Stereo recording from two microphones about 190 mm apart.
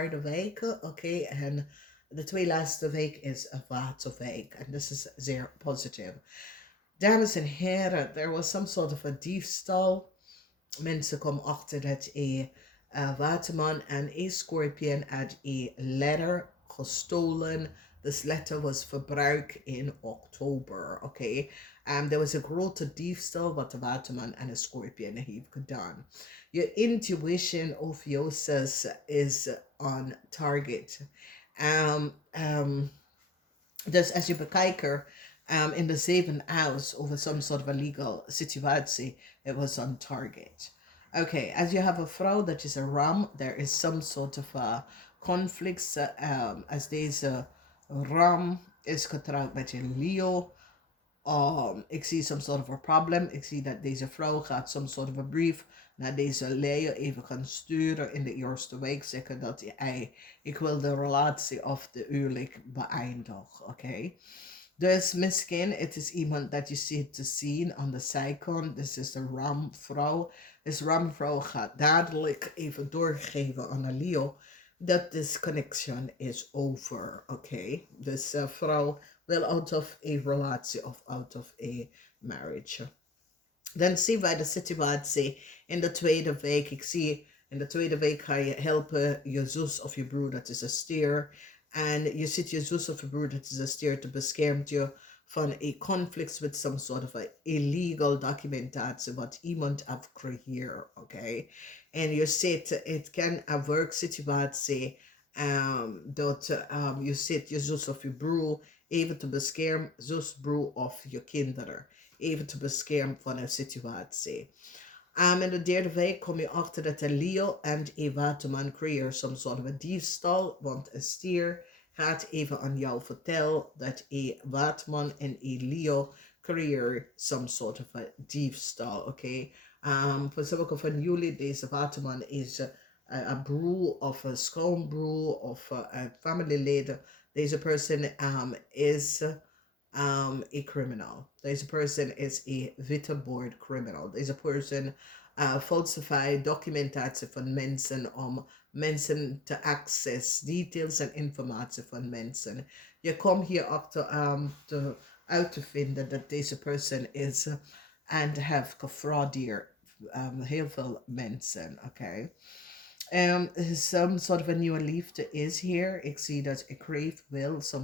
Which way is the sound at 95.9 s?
40° left (ahead or behind).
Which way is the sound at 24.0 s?
50° left (ahead or behind).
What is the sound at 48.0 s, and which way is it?
Speech, 45° left (ahead or behind).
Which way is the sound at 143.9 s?
45° left (ahead or behind).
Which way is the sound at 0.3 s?
45° left (ahead or behind).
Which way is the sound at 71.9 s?
50° left (ahead or behind).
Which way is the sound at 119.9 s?
45° left (ahead or behind).